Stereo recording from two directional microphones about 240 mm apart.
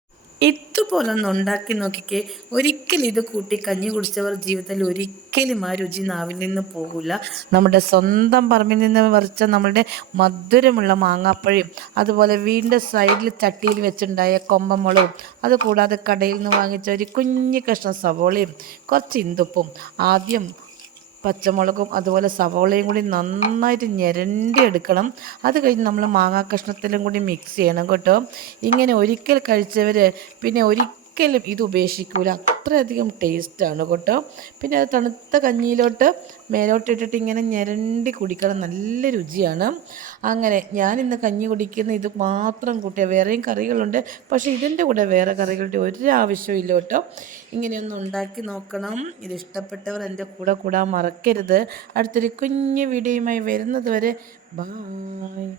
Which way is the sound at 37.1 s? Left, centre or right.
Right.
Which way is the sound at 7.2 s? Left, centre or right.
Right.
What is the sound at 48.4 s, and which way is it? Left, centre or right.
A woman's voice, centre.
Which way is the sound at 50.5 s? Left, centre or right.
Right.